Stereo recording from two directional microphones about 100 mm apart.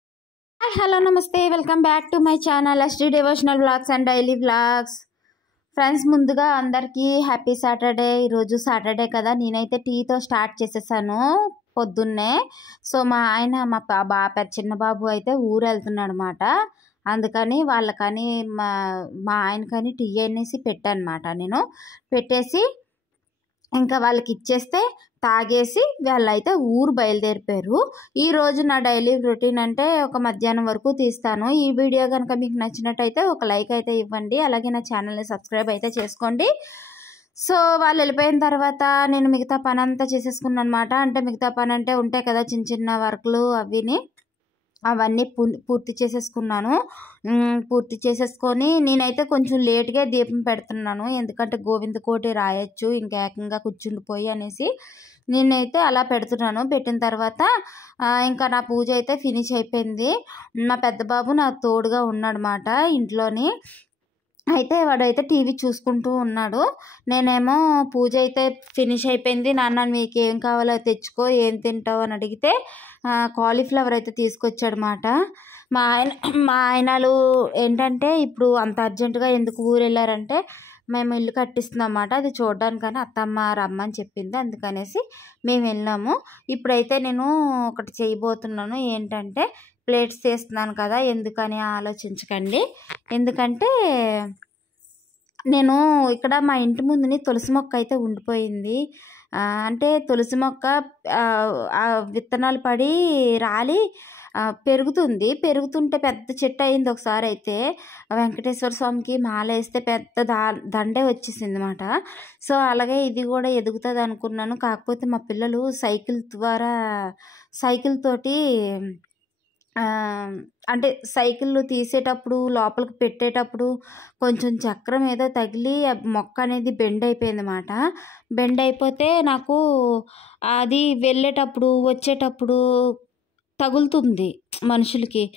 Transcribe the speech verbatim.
Hi, hello, namaste. Welcome back to my channel S D Devotional Vlogs and Daily Vlogs. Friends, ముందుగా అందరికీ happy Saturday. ఈరోజు Saturday కదా, నేనైతే టీతో start చేసేసాను పొద్దున్నే. సో మా ఆయన మా బాబా చిన్న బాబు అయితే ఊరు వెళ్తున్నాడు అనమాట. అందుకని వాళ్ళకని మా మా ఆయనకని టీ అనేసి పెట్టానమాట. నేను పెట్టేసి ఇంకా వాళ్ళకి ఇచ్చేస్తే తాగేసి వాళ్ళైతే ఊరు బయలుదేరిపోయారు. ఈరోజు నా డైలీ రొటీన్ అంటే ఒక మధ్యాహ్నం వరకు తీస్తాను. ఈ వీడియో కనుక మీకు నచ్చినట్టయితే ఒక లైక్ అయితే ఇవ్వండి, అలాగే నా ఛానల్ని సబ్స్క్రైబ్ అయితే చేసుకోండి. సో వాళ్ళు వెళ్ళిపోయిన తర్వాత నేను మిగతా పని అంతా చేసేసుకున్నాను అనమాట. అంటే మిగతా పని అంటే ఉంటాయి కదా చిన్న చిన్న వర్క్లు, అవిని అవన్నీ పూర్తి చేసేసుకున్నాను. పూర్తి చేసేసుకొని నేనైతే కొంచెం లేట్గా దీపం పెడుతున్నాను, ఎందుకంటే గోవింద కోటి రాయొచ్చు ఇంకా ఏకంగా కూర్చుండిపోయి అనేసి నేనైతే అలా పెడుతున్నాను. పెట్టిన తర్వాత ఇంకా నా పూజ అయితే ఫినిష్ అయిపోయింది. మా పెద్ద బాబు నా తోడుగా ఉన్నాడనమాట ఇంట్లోని. అయితే వాడైతే టీవీ చూసుకుంటూ ఉన్నాడు. నేనేమో పూజ అయితే ఫినిష్ అయిపోయింది. నాన్న మీకు ఏం కావాలో తెచ్చుకో, ఏం తింటావు అని అడిగితే కాలీఫ్లవర్ అయితే తీసుకొచ్చాడనమాట. మా ఆయన మా ఆయనలు ఏంటంటే ఇప్పుడు అంత అర్జెంటుగా ఎందుకు ఊరు వెళ్ళారంటే మేము ఇల్లు కట్టిస్తున్నాం అన్నమాట. అది చూడడానికని అత్తమ్మ రమ్మని చెప్పింది, అందుకనేసి మేము వెళ్ళాము. ఇప్పుడైతే నేను ఒకటి చేయబోతున్నాను. ఏంటంటే ప్లేట్స్ చేస్తున్నాను కదా, ఎందుకని ఆలోచించకండి. ఎందుకంటే నేను ఇక్కడ మా ఇంటి ముందుని తులసి మొక్క అయితే ఉండిపోయింది. అంటే తులసి మొక్క విత్తనాలు పడి రాలి పెరుగుతుంది. పెరుగుతుంటే పెద్ద చెట్టు అయింది. ఒకసారి అయితే వెంకటేశ్వర స్వామికి మాల వేస్తే పెద్ద దా దండే వచ్చేసింది అనమాట. సో అలాగే ఇది కూడా ఎదుగుతుంది అనుకున్నాను. కాకపోతే మా పిల్లలు సైకిల్ ద్వారా సైకిల్ తోటి అంటే సైకిల్ తీసేటప్పుడు లోపలికి పెట్టేటప్పుడు కొంచెం చక్రం ఏదో తగిలి మొక్క అనేది బెండ్ అయిపోయింది అన్నమాట. బెండ్ అయిపోతే నాకు అది వెళ్ళేటప్పుడు వచ్చేటప్పుడు తగులుతుంది మనుషులకి.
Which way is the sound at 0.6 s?
55° left (ahead or behind).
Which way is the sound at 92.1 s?
70° left (ahead or behind).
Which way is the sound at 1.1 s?
90° left.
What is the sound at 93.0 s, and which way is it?
A woman's voice, 15° left (ahead or behind).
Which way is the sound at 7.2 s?
45° left (ahead or behind).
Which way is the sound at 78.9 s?
35° left (ahead or behind).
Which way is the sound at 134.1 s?
90° left.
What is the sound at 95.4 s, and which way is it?
Speech, 35° left (ahead or behind).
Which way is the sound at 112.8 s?
20° left (ahead or behind).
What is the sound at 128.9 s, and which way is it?
A woman's voice, 75° left (ahead or behind).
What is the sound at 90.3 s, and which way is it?
Speech, 25° left (ahead or behind).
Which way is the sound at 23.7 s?
35° left (ahead or behind).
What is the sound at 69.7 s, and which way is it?
Speech, 30° left (ahead or behind).